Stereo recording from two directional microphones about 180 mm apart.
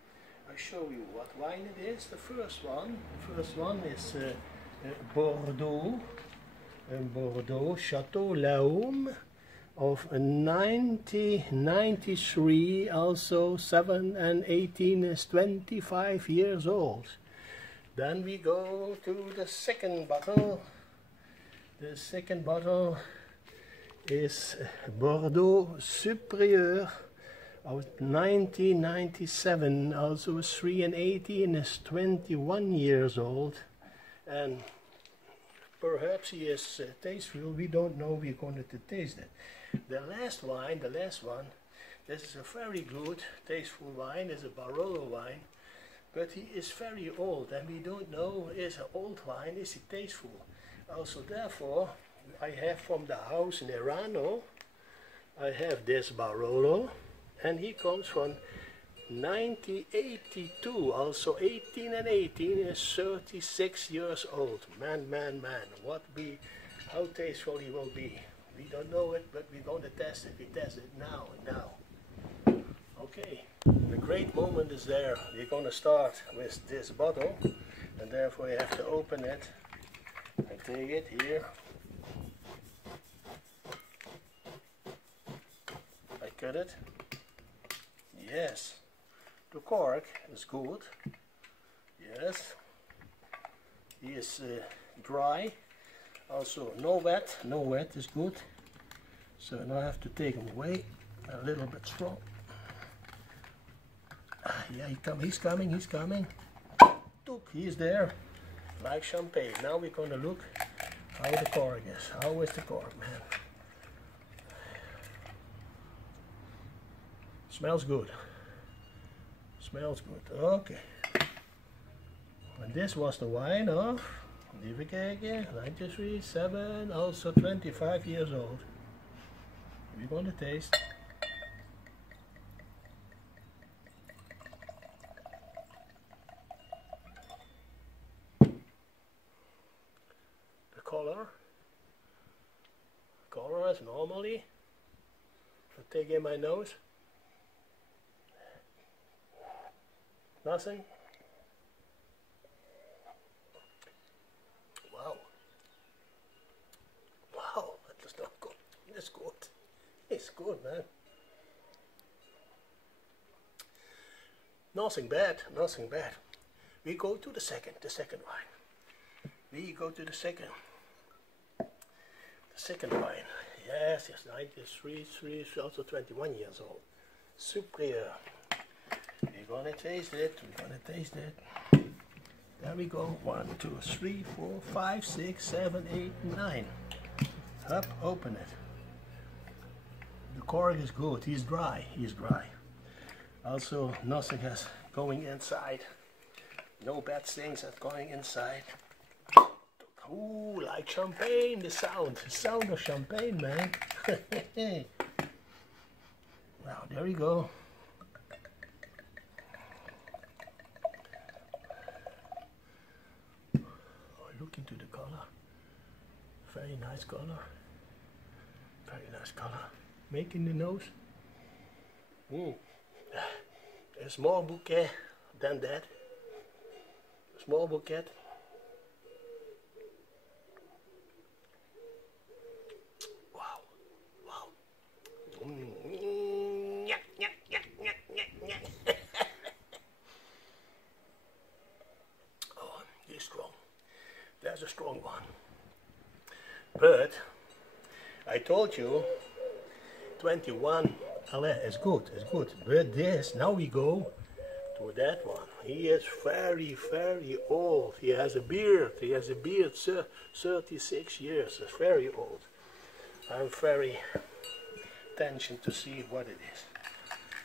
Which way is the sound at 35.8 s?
Centre (ahead or behind).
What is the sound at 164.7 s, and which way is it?
Speech, centre (ahead or behind).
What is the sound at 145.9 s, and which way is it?
Speech, centre (ahead or behind).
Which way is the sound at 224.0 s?
Centre (ahead or behind).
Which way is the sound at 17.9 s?
5° right (ahead or behind).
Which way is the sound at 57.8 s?
10° left (ahead or behind).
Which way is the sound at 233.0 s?
Centre (ahead or behind).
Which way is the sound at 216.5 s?
10° right (ahead or behind).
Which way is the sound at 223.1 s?
Centre (ahead or behind).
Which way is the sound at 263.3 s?
Centre (ahead or behind).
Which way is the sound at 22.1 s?
Centre (ahead or behind).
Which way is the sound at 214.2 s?
Centre (ahead or behind).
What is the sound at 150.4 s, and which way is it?
Speech, centre (ahead or behind).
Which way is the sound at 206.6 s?
Centre (ahead or behind).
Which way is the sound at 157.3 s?
Centre (ahead or behind).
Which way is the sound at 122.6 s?
Centre (ahead or behind).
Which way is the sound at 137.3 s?
Centre (ahead or behind).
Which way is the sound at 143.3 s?
Centre (ahead or behind).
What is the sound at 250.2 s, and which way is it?
A man's voice, centre (ahead or behind).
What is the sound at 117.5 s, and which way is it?
Speech, centre (ahead or behind).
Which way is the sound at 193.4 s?
5° left (ahead or behind).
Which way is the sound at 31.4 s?
10° right (ahead or behind).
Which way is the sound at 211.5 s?
Centre (ahead or behind).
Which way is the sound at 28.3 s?
Centre (ahead or behind).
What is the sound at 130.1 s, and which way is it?
Speech, centre (ahead or behind).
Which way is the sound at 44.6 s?
Centre (ahead or behind).